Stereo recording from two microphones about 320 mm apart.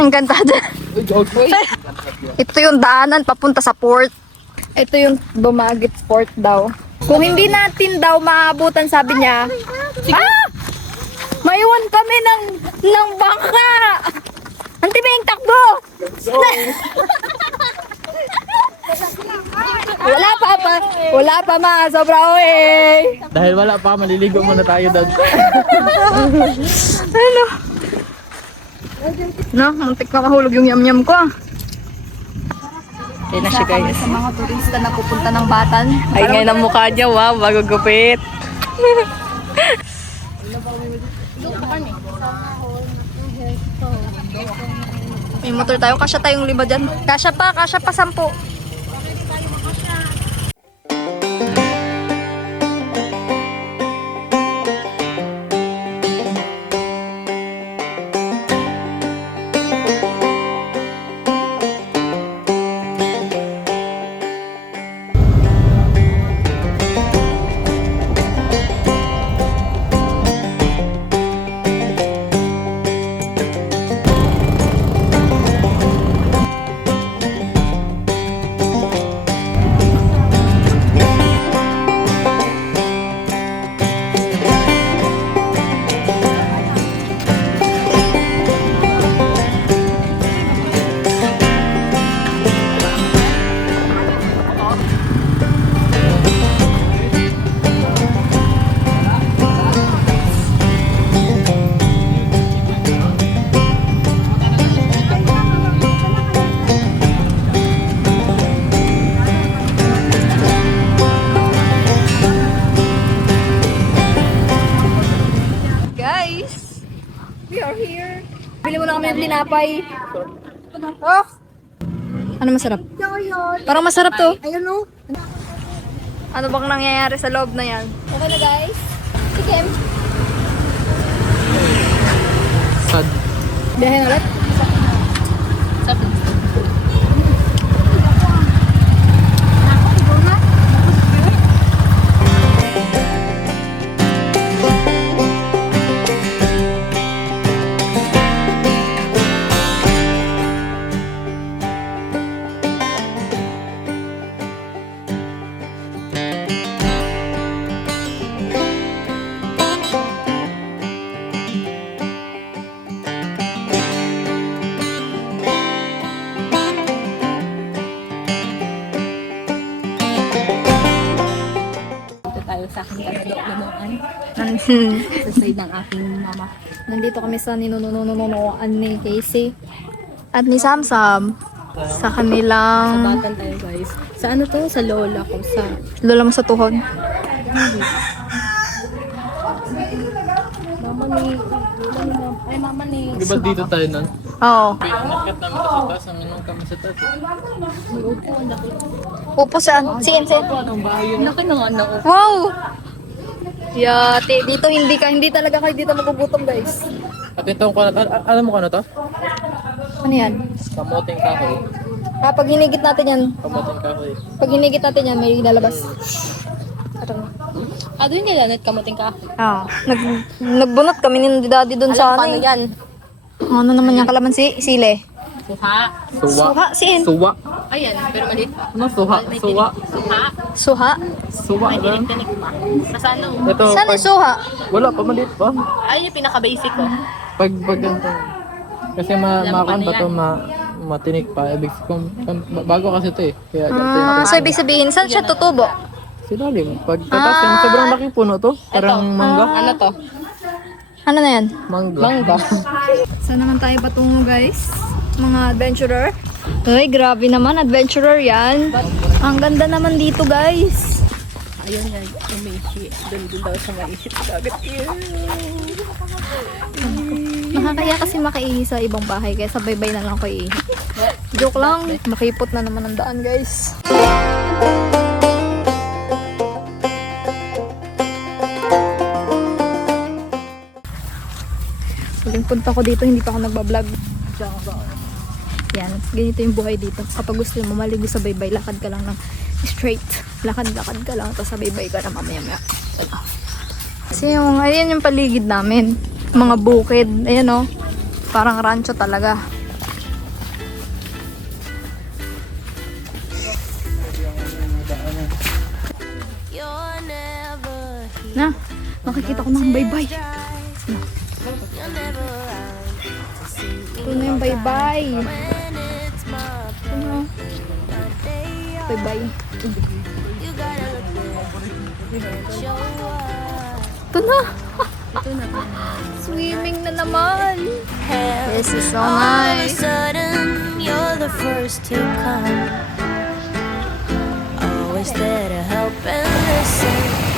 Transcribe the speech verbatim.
Ang ganda dyan. Ito yung daanan papunta sa port. Ito yung Dumaguete Port daw. Kung hindi natin daw maabutan, sabi niya, ah! Maiwan kami ng, ng bangka! Anti Beng, takbo! Wala pa pa. Wala pa ma. Sobra oe. Dahil wala pa, maliligo muna tayo doon. Ano? No, muntik na mahulog yung yam-yam ko. Kaya na siya guys. Sa mga turista na pupunta ng Batan. Ay ngayon ang mukha niya, wow, magugupit. May motor tayo, kasya tayong lima dyan. Kasya pa, kasya pa sampu. Tinapay. Oh. Ano masarap? Parang masarap to. Ayun no. Ano bang nangyayari sa loob na yan? Okay na guys. Sige. Sad. Biyahe na ulit. Sad. Sa aking kanadok-nunuan sa side ng aking mama. Nandito kami sa ninununununuan ni Casey. At ni Samsam sa kanilang... Sa batan tayo guys. Sa ano to? Sa lola ko. Sa... Lola mo sa tuhod? Mama ni... Ay, mama ni... Di ba dito tayo nun? Oo. Nakit namin sa taas. Aminong kami sa taas. May upo. Upo saan? Siin, siin. Laki na nga na upo. Wow! Yate, dito hindi ka, hindi talaga kayo dito magugutom guys. At itong, alam mo ko ano to? Ano yan? Kamuting kahoy. Ah, pag hinigit natin yan. Kamuting kahoy. Pag hinigit natin yan, may lalabas. Ano? Ah, doon nila net kamuting kahoy. Ah, nag, nagbunot kami ni daddy doon sa ano. Alam paano yan? Ano naman yung kalamansi? Sile. Suha. Suwa. Suha, siin. Suwa. Ayan, pero maliit pa. Ano? Suha. Suwa. Suha. Suha. Suwa. May tinik-tinik pa. Sa sano? Ito, saan yung suha? Wala pa, maliit pa. Ayun yung pinaka-basic ko. Pag, pag ganito. Kasi ma, makan ba ito, ma, matinik pa. Ibig kung, bago kasi ito eh. Kaya, ah, so ibig sabihin, saan siya tutubo? Silalim. Pag tatas yan, sobrang laking puno to. Parang mangga. Ano to? Ano na yan? Mangga. Mangga. Saan naman tayo patungo guys? Mga adventurer. Uy, grabe naman. Adventurer yan. Ang ganda naman dito guys. Ayun yan. Umihi. Doon din daw sa maihi. Dagat yun. Nakakaya kasi makaihi sa ibang bahay. Kaya sabay-bay na lang ko ihi. Joke lang. Makipot na naman ang daan guys. Huling punta ko dito, hindi pa ako nagbablog. Yan, ganito yung buhay dito. Kapag gusto mo maligo sa baybay, lakad ka lang ng straight. Lakad-lakad ka lang, tapos sa baybay ka na mamaya-maya. Kasi yung, ayan yung paligid namin. Mga bukid, ayan o. Parang rancho talaga. Na, makikita ko ng baybay. Na. Ito na yung baybay. Ano? Baybay. Ito na. Ito na. Swimming na naman. This is so nice. All of a sudden, you're the first to come. Always there to help and listen.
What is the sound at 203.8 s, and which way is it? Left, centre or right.
Speech, centre.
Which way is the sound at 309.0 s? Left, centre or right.
Centre.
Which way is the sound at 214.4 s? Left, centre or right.
Centre.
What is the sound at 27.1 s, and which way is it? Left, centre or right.
Speech, centre.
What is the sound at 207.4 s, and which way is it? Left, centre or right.
Speech, centre.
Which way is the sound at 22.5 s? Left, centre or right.
Centre.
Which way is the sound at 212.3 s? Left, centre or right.
Centre.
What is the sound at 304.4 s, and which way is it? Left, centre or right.
Music, centre.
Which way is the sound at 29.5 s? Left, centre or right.
Centre.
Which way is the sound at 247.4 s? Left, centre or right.
Centre.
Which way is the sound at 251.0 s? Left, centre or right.
Centre.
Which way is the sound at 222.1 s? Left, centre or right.
Centre.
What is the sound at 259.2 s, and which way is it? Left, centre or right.
A woman's voice, centre.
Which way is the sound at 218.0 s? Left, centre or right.
Centre.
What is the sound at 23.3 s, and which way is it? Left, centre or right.
Speech, centre.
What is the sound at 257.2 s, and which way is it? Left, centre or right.
Speech, centre.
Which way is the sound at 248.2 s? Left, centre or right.
Centre.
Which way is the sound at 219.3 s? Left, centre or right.
Centre.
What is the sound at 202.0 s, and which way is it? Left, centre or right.
Speech, centre.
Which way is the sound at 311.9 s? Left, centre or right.
Centre.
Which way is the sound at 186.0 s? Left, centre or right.
Centre.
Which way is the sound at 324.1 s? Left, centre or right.
Centre.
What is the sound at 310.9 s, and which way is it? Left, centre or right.
Clip-clop, centre.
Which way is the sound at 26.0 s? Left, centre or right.
Centre.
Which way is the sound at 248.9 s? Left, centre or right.
Centre.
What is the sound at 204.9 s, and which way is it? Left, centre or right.
A woman's voice, left.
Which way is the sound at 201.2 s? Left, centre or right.
Centre.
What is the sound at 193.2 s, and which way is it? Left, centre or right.
Speech, centre.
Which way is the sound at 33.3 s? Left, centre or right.
Centre.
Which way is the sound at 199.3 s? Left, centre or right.
Centre.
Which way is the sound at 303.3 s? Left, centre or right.
Centre.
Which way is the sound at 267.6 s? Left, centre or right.
Centre.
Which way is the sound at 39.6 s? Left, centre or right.
Centre.